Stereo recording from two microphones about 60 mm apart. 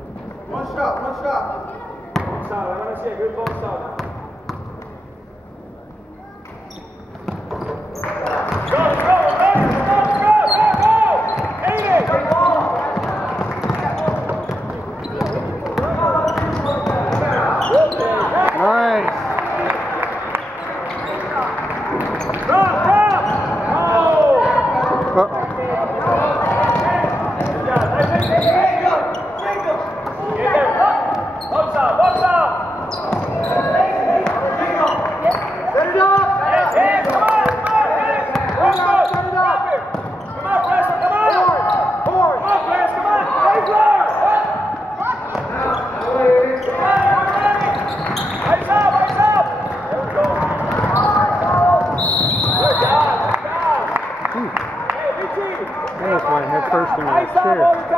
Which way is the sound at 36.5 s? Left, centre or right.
Right.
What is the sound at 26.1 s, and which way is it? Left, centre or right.
Run, left.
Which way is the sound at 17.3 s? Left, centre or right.
Left.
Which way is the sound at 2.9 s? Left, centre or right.
Right.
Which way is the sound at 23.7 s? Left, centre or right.
Right.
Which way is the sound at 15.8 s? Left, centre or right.
Centre.